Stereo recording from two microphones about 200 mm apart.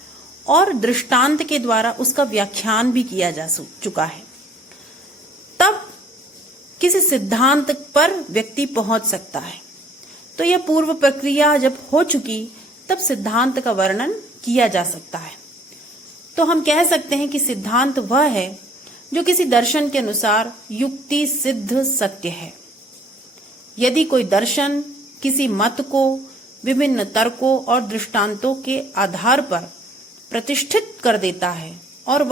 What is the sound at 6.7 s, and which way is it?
A woman's voice, 5° left (ahead or behind).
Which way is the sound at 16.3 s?
5° left (ahead or behind).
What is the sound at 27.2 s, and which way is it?
A woman's voice, 5° left (ahead or behind).